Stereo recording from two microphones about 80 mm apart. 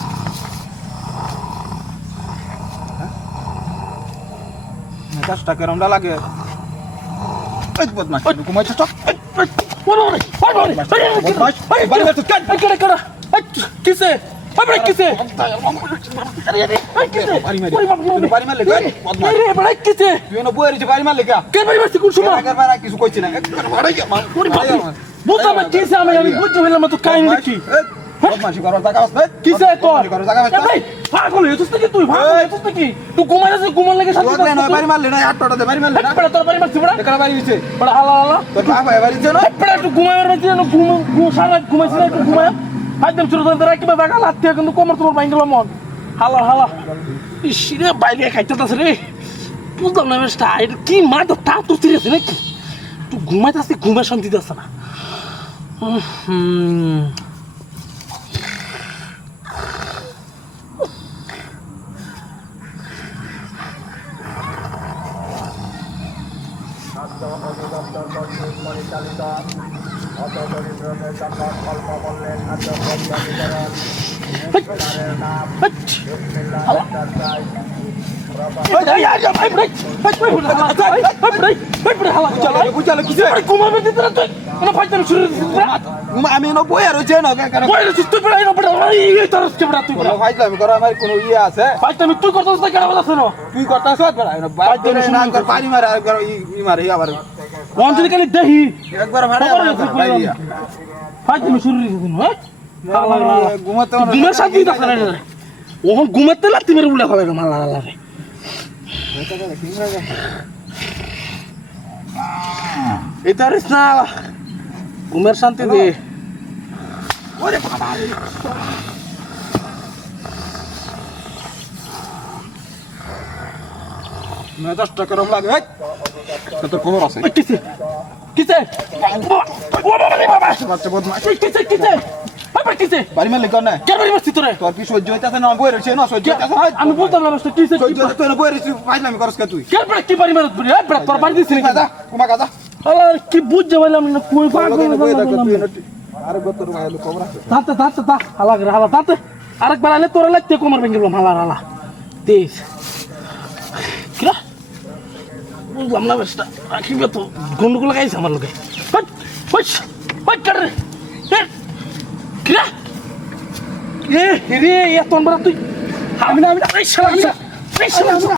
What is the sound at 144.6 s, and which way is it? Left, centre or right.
Speech, right.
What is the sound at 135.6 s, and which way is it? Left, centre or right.
A man's voice, right.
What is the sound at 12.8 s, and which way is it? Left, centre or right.
Speech, right.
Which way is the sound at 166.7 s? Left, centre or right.
Right.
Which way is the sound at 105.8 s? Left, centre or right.
Centre.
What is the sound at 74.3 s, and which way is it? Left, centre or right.
Speech, centre.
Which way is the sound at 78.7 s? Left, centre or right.
Right.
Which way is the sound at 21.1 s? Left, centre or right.
Right.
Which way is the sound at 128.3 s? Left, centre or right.
Right.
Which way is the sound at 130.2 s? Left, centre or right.
Right.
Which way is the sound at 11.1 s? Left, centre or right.
Right.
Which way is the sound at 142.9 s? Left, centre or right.
Right.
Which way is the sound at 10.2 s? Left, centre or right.
Right.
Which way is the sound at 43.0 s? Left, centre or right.
Centre.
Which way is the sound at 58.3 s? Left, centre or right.
Centre.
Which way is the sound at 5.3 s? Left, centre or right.
Right.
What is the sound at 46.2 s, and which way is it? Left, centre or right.
Speech, centre.